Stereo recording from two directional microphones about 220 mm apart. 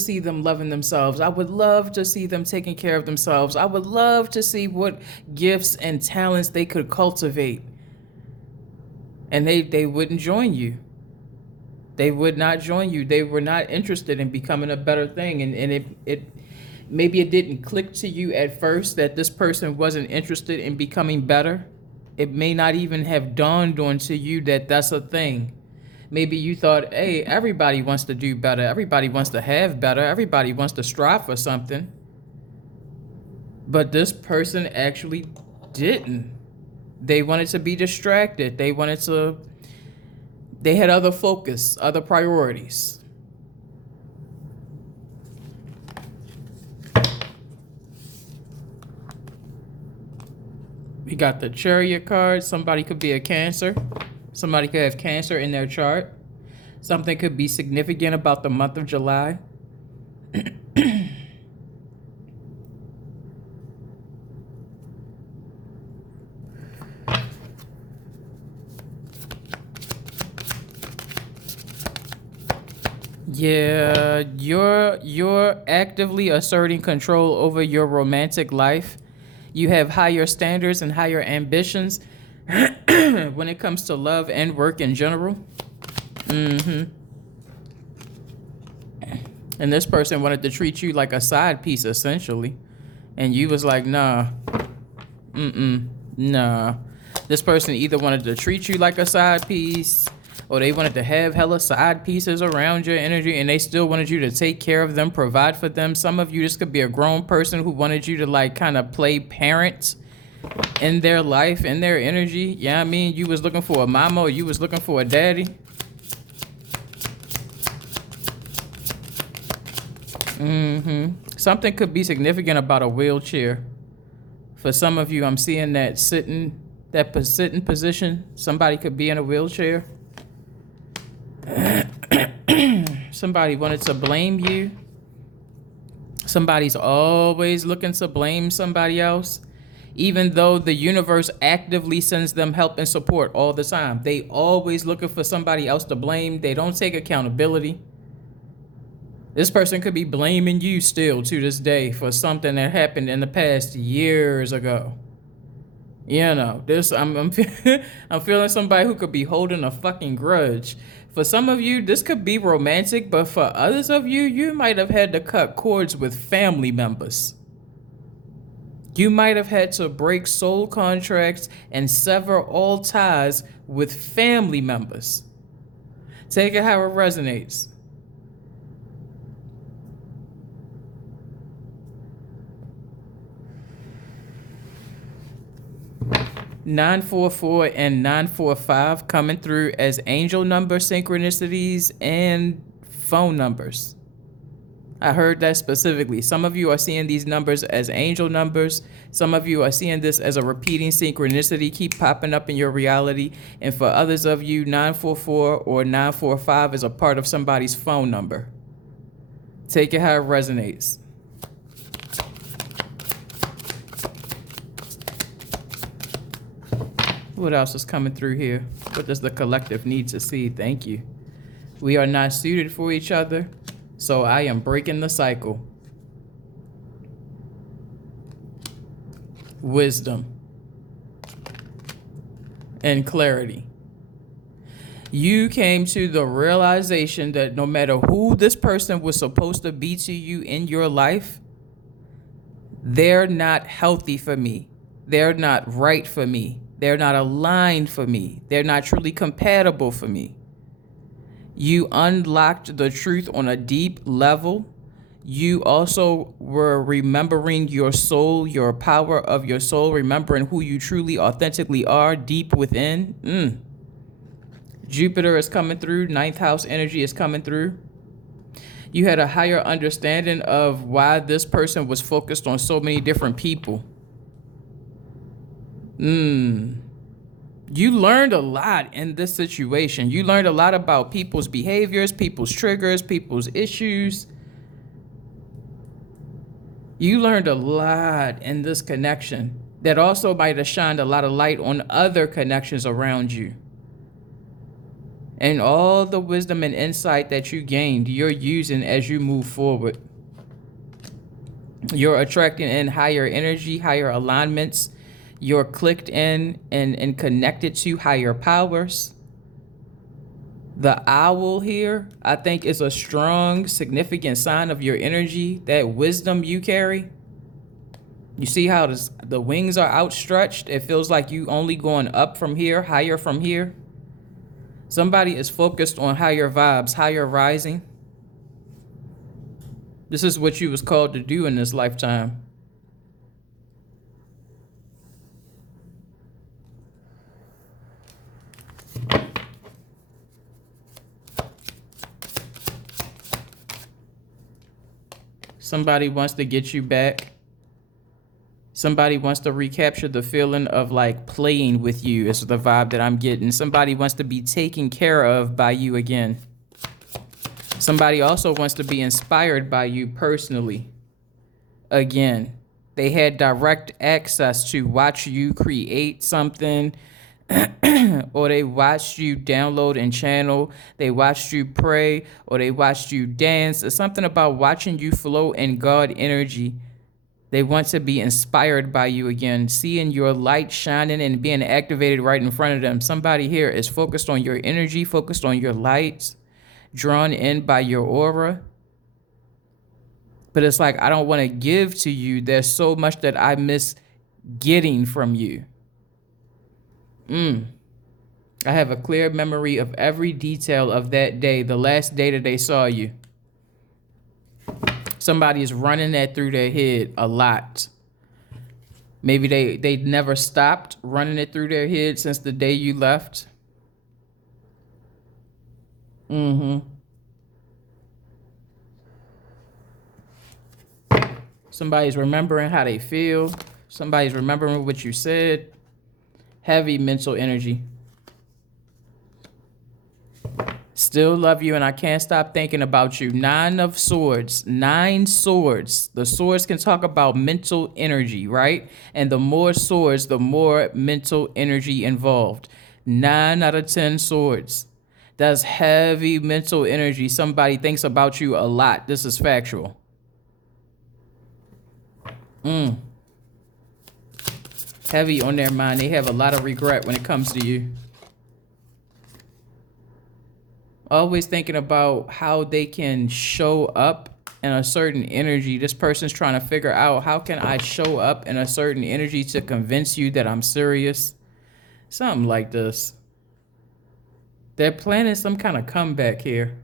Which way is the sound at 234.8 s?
40° right (ahead or behind).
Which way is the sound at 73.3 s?
45° right (ahead or behind).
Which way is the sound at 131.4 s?
40° right (ahead or behind).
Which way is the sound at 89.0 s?
45° right (ahead or behind).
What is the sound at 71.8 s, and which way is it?
Shuffling cards, 15° right (ahead or behind).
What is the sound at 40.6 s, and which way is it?
Speech, 45° right (ahead or behind).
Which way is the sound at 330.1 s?
45° right (ahead or behind).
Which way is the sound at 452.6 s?
40° right (ahead or behind).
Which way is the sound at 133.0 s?
40° right (ahead or behind).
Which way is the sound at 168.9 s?
45° right (ahead or behind).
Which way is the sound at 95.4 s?
40° right (ahead or behind).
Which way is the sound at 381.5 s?
50° right (ahead or behind).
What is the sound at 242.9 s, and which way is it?
Speech, 45° right (ahead or behind).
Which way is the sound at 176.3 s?
45° right (ahead or behind).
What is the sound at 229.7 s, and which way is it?
Speech, 40° right (ahead or behind).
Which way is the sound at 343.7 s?
5° right (ahead or behind).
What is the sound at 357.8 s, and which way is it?
Speech, 45° right (ahead or behind).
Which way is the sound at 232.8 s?
40° right (ahead or behind).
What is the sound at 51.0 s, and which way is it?
Speech, 40° right (ahead or behind).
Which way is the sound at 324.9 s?
40° right (ahead or behind).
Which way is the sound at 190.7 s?
45° right (ahead or behind).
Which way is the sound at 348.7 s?
40° right (ahead or behind).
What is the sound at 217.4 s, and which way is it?
Speech, 45° right (ahead or behind).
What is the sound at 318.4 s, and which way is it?
Speech, 40° right (ahead or behind).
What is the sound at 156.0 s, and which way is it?
Speech, 45° right (ahead or behind).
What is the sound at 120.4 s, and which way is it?
Speech, 40° right (ahead or behind).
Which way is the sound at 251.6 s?
50° right (ahead or behind).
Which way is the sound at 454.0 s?
20° right (ahead or behind).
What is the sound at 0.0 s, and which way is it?
A man's voice, 40° right (ahead or behind).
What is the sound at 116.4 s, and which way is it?
Chopping, 20° right (ahead or behind).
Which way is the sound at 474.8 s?
45° right (ahead or behind).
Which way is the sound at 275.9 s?
45° right (ahead or behind).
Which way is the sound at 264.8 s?
45° right (ahead or behind).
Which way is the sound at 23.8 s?
45° right (ahead or behind).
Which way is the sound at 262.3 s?
45° right (ahead or behind).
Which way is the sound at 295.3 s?
45° right (ahead or behind).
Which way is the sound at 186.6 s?
45° right (ahead or behind).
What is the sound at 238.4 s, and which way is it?
Speech, 45° right (ahead or behind).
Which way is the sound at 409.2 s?
45° right (ahead or behind).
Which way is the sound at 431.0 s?
45° right (ahead or behind).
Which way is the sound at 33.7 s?
45° right (ahead or behind).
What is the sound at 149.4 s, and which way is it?
Speech, 45° right (ahead or behind).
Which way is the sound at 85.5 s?
15° right (ahead or behind).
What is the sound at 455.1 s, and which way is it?
Speech, 40° right (ahead or behind).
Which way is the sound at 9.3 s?
45° right (ahead or behind).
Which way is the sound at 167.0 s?
45° right (ahead or behind).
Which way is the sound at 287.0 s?
45° right (ahead or behind).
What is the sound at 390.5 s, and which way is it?
Speech, 50° right (ahead or behind).